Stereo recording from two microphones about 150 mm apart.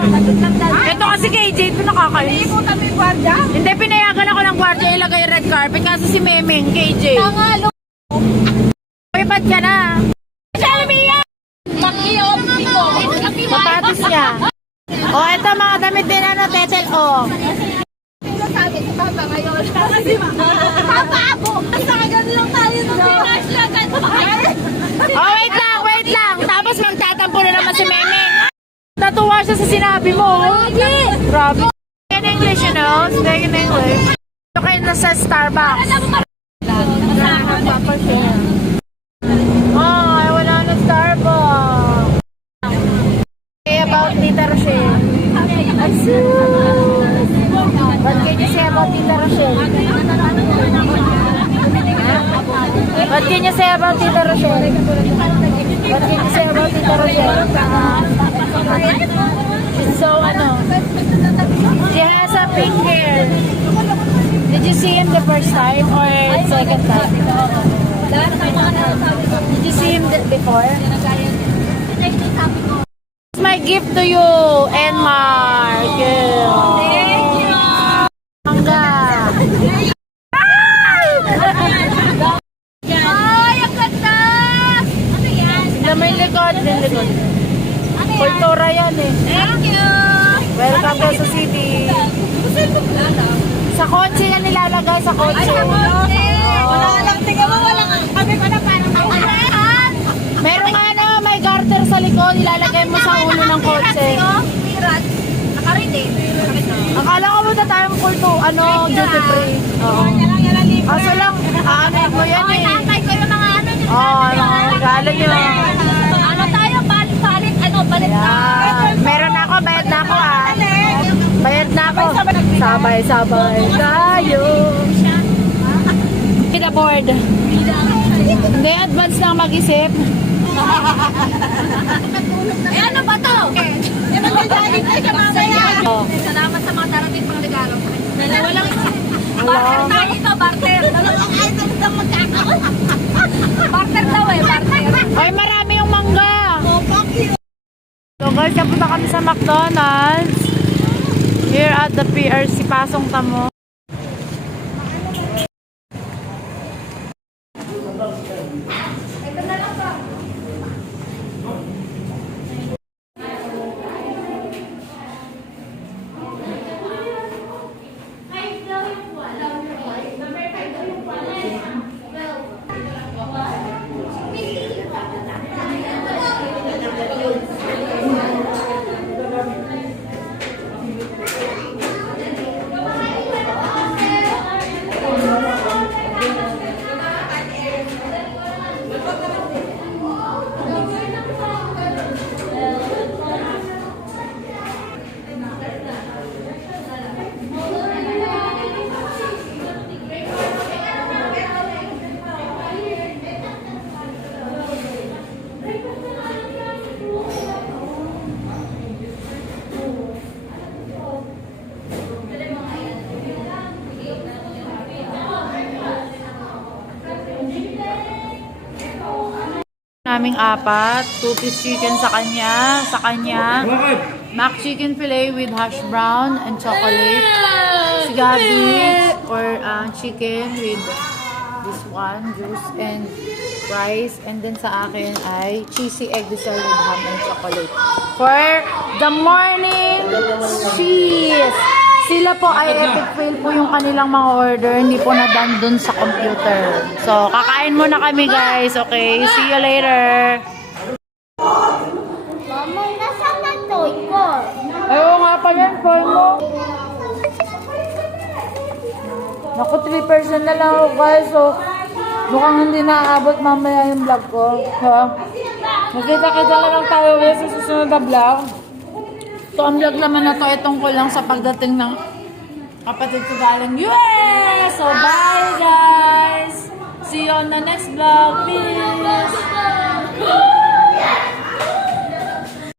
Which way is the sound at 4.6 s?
25° left (ahead or behind).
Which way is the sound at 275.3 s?
40° left (ahead or behind).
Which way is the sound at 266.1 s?
45° left (ahead or behind).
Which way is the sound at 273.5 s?
40° left (ahead or behind).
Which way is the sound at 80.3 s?
5° right (ahead or behind).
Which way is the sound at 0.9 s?
10° left (ahead or behind).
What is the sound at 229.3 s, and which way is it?
A woman's voice, 5° left (ahead or behind).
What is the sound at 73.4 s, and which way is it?
Speech, centre (ahead or behind).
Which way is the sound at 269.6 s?
30° left (ahead or behind).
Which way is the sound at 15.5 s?
15° left (ahead or behind).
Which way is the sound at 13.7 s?
15° left (ahead or behind).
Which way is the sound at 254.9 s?
45° left (ahead or behind).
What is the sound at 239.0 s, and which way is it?
A child's voice, 30° left (ahead or behind).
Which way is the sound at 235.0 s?
45° left (ahead or behind).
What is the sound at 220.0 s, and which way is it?
A woman's voice, 5° left (ahead or behind).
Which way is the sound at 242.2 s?
25° left (ahead or behind).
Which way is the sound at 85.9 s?
20° left (ahead or behind).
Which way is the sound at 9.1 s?
5° left (ahead or behind).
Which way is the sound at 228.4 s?
35° right (ahead or behind).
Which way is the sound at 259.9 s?
25° left (ahead or behind).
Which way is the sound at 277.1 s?
40° left (ahead or behind).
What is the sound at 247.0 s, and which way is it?
Speech, centre (ahead or behind).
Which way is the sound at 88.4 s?
15° left (ahead or behind).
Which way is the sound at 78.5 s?
30° right (ahead or behind).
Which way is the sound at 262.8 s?
25° left (ahead or behind).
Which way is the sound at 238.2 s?
15° left (ahead or behind).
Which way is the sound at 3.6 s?
5° left (ahead or behind).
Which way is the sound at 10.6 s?
10° right (ahead or behind).